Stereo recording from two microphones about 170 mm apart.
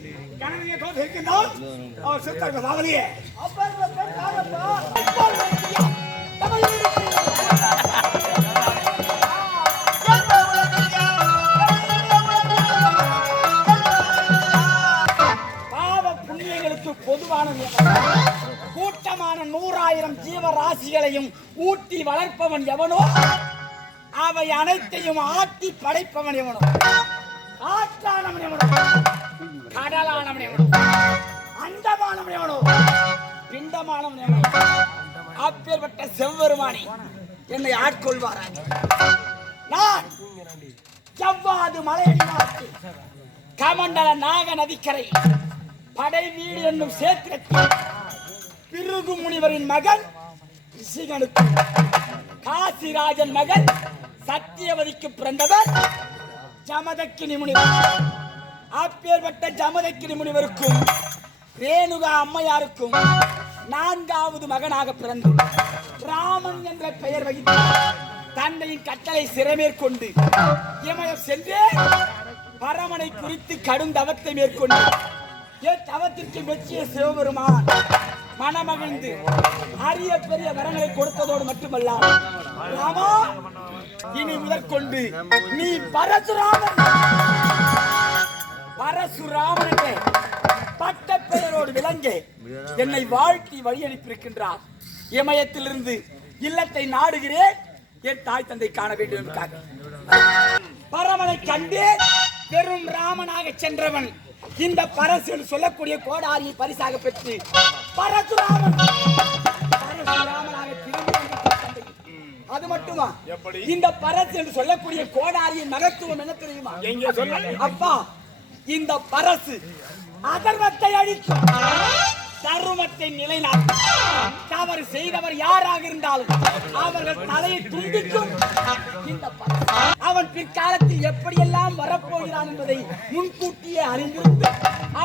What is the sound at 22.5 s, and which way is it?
Speech, 5° right (ahead or behind).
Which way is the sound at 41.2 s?
Centre (ahead or behind).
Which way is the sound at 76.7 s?
Centre (ahead or behind).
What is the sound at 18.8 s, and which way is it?
A woman's voice, 5° right (ahead or behind).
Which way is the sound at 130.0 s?
10° right (ahead or behind).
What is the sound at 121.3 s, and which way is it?
Speech, centre (ahead or behind).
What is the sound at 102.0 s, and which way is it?
Music, 5° left (ahead or behind).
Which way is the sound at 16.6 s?
5° right (ahead or behind).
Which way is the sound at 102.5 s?
10° right (ahead or behind).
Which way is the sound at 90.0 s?
5° left (ahead or behind).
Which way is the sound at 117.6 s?
10° right (ahead or behind).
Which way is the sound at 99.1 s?
15° left (ahead or behind).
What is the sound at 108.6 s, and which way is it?
Music, 5° right (ahead or behind).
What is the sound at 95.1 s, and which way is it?
A man's voice, 5° right (ahead or behind).